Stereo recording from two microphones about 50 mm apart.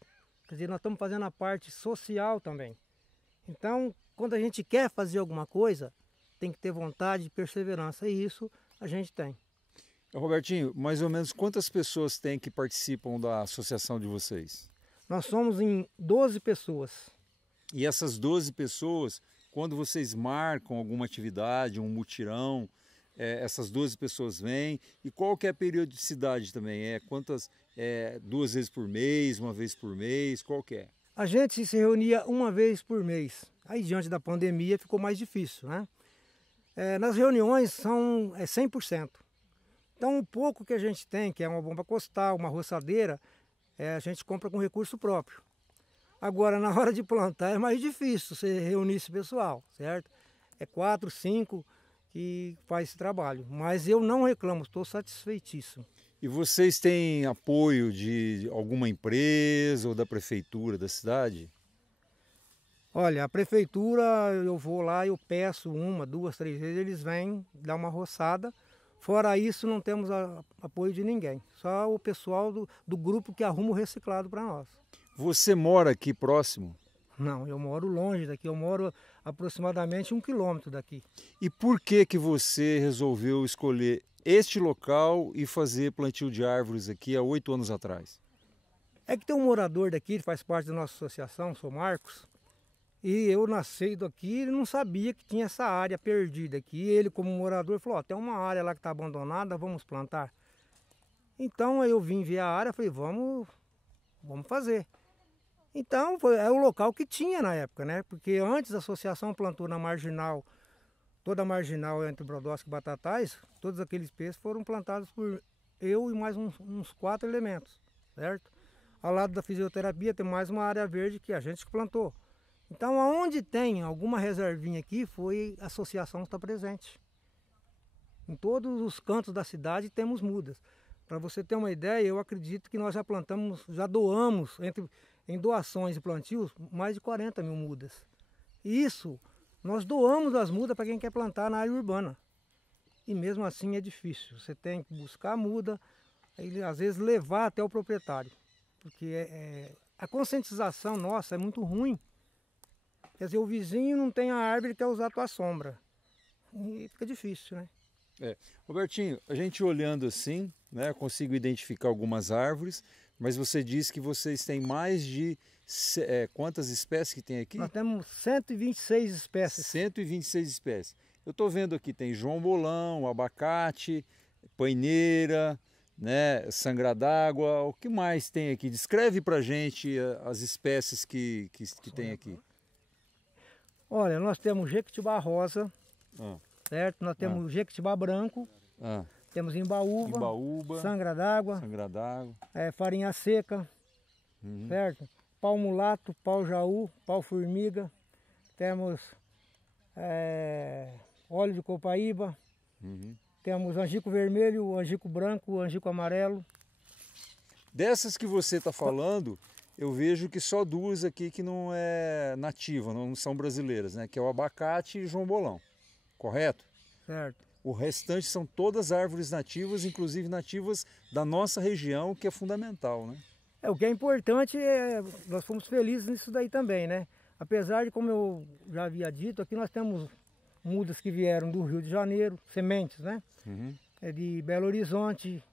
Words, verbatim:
Quer dizer, nós estamos fazendo a parte social também. Então, quando a gente quer fazer alguma coisa, tem que ter vontade e perseverança, e isso a gente tem. Robertinho, mais ou menos quantas pessoas tem que participam da associação de vocês? Nós somos em doze pessoas. E essas doze pessoas, quando vocês marcam alguma atividade, um mutirão, é, essas doze pessoas vêm, e qual que é a periodicidade também? É quantas, é, duas vezes por mês, uma vez por mês, qual que é? A gente se reunia uma vez por mês. Aí diante da pandemia ficou mais difícil, né? É, nas reuniões são é, cem por cento. Então o pouco que a gente tem, que é uma bomba costal, uma roçadeira, é, a gente compra com recurso próprio. Agora, na hora de plantar é mais difícil você reunir esse pessoal, certo? É quatro, cinco que faz esse trabalho. Mas eu não reclamo, estou satisfeitíssimo. E vocês têm apoio de alguma empresa ou da prefeitura da cidade? Olha, a prefeitura, eu vou lá, eu peço uma, duas, três vezes, eles vêm dar uma roçada. Fora isso, não temos a, apoio de ninguém. Só o pessoal do, do grupo que arruma o reciclado para nós. Você mora aqui próximo? Não, eu moro longe daqui, eu moro aproximadamente um quilômetro daqui. E por que que você resolveu escolher este local e fazer plantio de árvores aqui há oito anos atrás? É que tem um morador daqui, que faz parte da nossa associação, sou Marcos, e eu nascido aqui e não sabia que tinha essa área perdida aqui. E ele, como morador, falou, ó, tem uma área lá que está abandonada, vamos plantar. Então eu vim ver a área, falei, vamos, vamos fazer. Então foi, é o local que tinha na época, né? Porque antes a associação plantou na marginal, toda a marginal entre Brodowski e Batatais, todos aqueles peixes foram plantados por eu e mais uns, uns quatro elementos, certo? Ao lado da fisioterapia tem mais uma área verde que a gente que plantou. Então aonde tem alguma reservinha aqui, foi a associação está presente. Em todos os cantos da cidade temos mudas. Para você ter uma ideia, eu acredito que nós já plantamos, já doamos, entre, em doações e plantios, mais de quarenta mil mudas. Isso, nós doamos as mudas para quem quer plantar na área urbana. E mesmo assim é difícil. Você tem que buscar a muda, e às vezes levar até o proprietário. Porque é, é, a conscientização nossa é muito ruim. Quer dizer, o vizinho não tem a árvore, quer usar a tua sombra. E fica difícil, né? É. Robertinho, a gente olhando assim, né, consigo identificar algumas árvores, mas você disse que vocês têm mais de... É, quantas espécies que tem aqui? Nós temos cento e vinte e seis espécies. cento e vinte e seis espécies. Eu estou vendo aqui, tem João Bolão, abacate, paineira, né, sangra d'água. O que mais tem aqui? Descreve para a gente as espécies que, que, que tem aqui. Olha, nós temos jequitibá rosa, ah. certo? Nós temos ah. jequitibá branco, ah. temos imbaúba, imbaúba sangra d'água, sangra d'água, é, farinha seca, uhum. certo? Pau mulato, pau jaú, pau formiga, temos é, óleo de copaíba, uhum. temos angico vermelho, angico branco, angico amarelo. Dessas que você está falando, eu vejo que só duas aqui que não é nativa, não são brasileiras, né? Que é o abacate e João Bolão, correto? Certo. O restante são todas árvores nativas, inclusive nativas da nossa região, que é fundamental, né? É, o que é importante é, nós fomos felizes nisso daí também, né? Apesar de, como eu já havia dito, aqui nós temos mudas que vieram do Rio de Janeiro, sementes, né? Uhum. É de Belo Horizonte,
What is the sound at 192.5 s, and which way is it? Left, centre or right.
Speech, left.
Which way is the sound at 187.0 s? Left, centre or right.
Left.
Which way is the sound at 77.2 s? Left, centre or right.
Centre.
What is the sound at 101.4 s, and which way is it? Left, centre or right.
Speech, centre.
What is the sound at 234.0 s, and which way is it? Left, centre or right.
Speech, left.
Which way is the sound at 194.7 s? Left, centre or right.
Left.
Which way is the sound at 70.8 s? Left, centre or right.
Centre.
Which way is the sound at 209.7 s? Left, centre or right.
Centre.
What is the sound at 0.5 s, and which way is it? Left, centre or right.
Speech, centre.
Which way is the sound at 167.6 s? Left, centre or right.
Centre.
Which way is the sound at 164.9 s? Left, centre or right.
Centre.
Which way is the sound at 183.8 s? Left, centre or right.
Left.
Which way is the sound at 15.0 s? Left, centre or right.
Centre.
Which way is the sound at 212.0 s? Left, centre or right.
Centre.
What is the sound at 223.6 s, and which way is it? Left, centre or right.
Speech, left.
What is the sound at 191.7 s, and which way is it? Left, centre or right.
Speech, centre.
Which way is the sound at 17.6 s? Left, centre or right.
Centre.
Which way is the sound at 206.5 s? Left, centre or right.
Right.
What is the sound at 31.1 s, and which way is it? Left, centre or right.
Speech, centre.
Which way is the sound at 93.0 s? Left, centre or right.
Centre.